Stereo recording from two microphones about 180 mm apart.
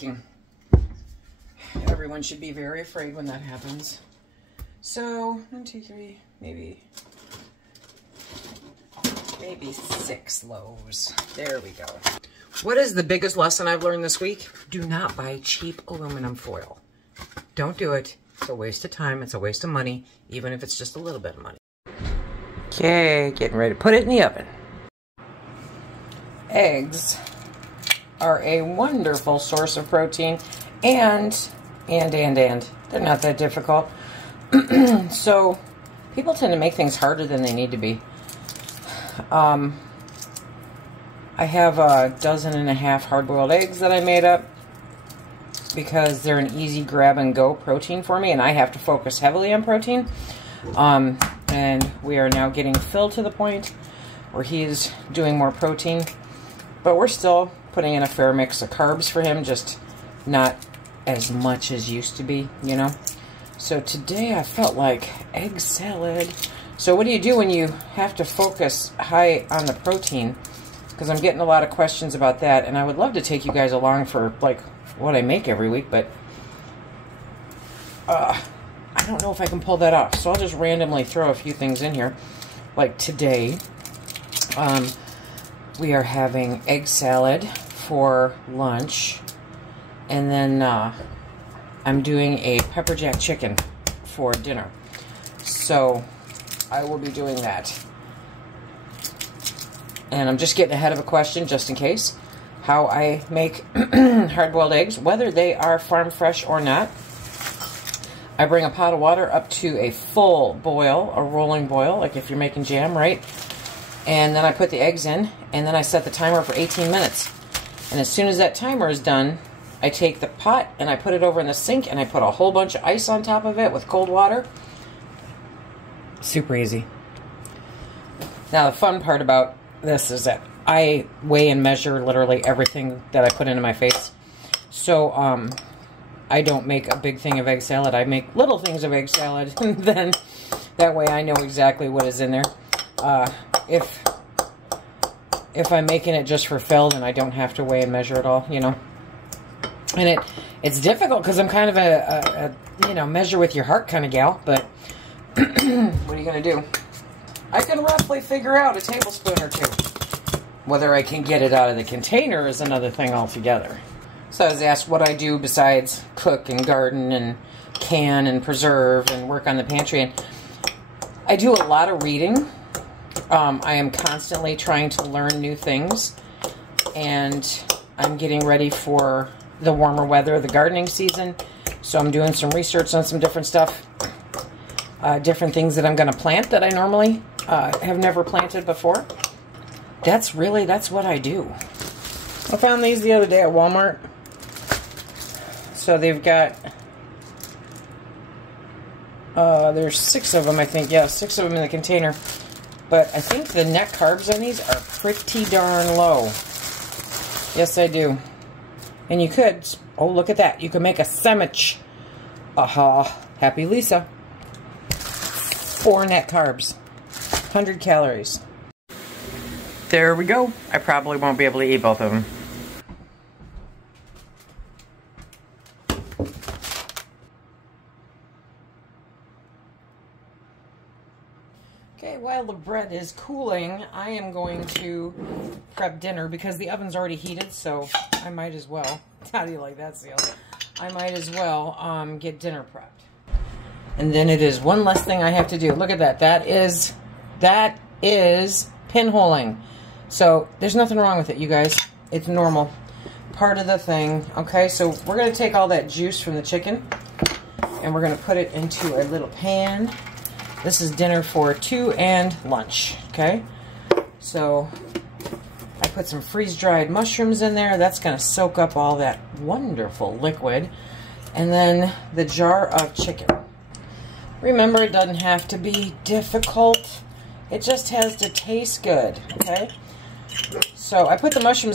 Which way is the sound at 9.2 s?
35° right (ahead or behind).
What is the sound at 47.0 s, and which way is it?
Speech, 25° left (ahead or behind).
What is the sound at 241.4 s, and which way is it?
Speech, 30° left (ahead or behind).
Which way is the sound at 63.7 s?
25° left (ahead or behind).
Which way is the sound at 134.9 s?
30° left (ahead or behind).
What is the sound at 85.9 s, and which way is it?
Speech, 25° left (ahead or behind).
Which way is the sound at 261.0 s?
30° left (ahead or behind).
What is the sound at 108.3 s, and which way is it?
Speech, 25° left (ahead or behind).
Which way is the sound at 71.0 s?
25° left (ahead or behind).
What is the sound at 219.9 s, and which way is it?
Speech, 5° right (ahead or behind).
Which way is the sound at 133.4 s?
30° left (ahead or behind).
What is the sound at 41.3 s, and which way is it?
Speech, 20° left (ahead or behind).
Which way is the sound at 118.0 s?
30° left (ahead or behind).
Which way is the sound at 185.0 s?
30° left (ahead or behind).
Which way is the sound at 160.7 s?
25° left (ahead or behind).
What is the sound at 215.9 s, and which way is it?
Speech, 45° left (ahead or behind).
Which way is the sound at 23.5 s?
5° right (ahead or behind).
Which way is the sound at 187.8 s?
30° left (ahead or behind).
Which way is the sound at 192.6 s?
40° left (ahead or behind).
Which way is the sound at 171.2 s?
25° left (ahead or behind).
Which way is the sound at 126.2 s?
45° left (ahead or behind).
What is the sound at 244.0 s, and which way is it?
A woman's voice, 35° left (ahead or behind).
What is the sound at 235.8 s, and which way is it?
Speech, 30° left (ahead or behind).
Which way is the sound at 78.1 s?
20° left (ahead or behind).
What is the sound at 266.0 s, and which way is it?
Speech, 20° left (ahead or behind).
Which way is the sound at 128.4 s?
30° left (ahead or behind).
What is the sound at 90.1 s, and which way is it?
Speech, 25° left (ahead or behind).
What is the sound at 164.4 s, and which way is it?
Speech, 25° left (ahead or behind).